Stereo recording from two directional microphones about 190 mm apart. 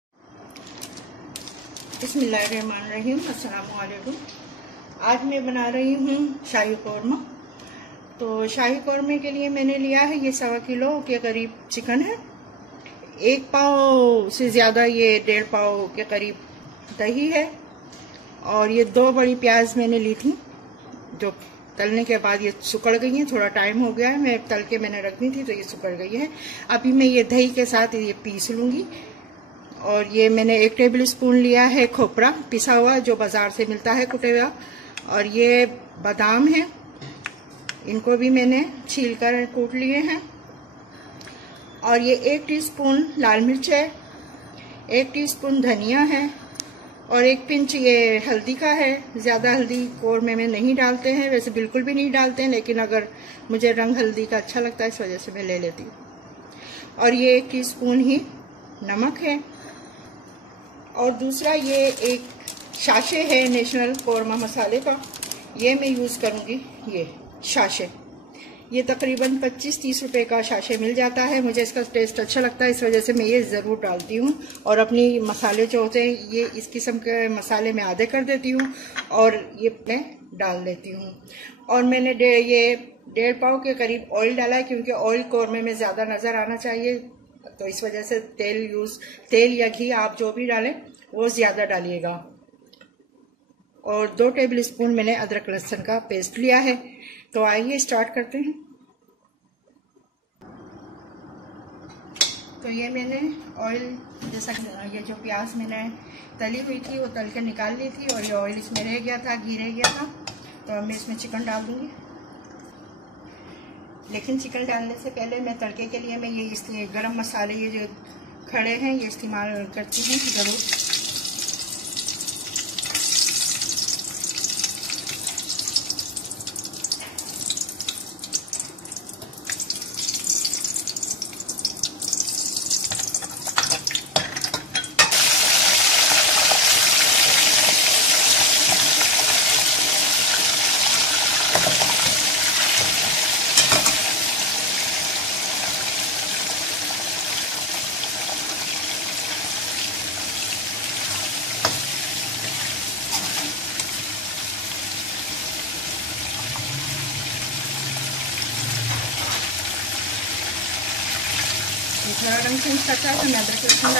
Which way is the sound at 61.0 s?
50° right (ahead or behind).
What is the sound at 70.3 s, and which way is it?
Speech, 50° right (ahead or behind).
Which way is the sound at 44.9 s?
50° right (ahead or behind).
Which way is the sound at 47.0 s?
50° right (ahead or behind).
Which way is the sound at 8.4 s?
50° right (ahead or behind).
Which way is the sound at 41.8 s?
50° right (ahead or behind).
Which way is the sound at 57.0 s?
50° right (ahead or behind).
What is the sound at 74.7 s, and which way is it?
Speech, 35° right (ahead or behind).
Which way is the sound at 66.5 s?
50° right (ahead or behind).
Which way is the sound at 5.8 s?
50° right (ahead or behind).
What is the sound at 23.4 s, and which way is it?
Speech, 50° right (ahead or behind).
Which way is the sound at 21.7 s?
50° right (ahead or behind).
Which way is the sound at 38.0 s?
50° right (ahead or behind).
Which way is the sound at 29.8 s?
55° right (ahead or behind).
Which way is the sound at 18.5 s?
50° right (ahead or behind).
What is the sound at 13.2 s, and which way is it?
A woman's voice, 50° right (ahead or behind).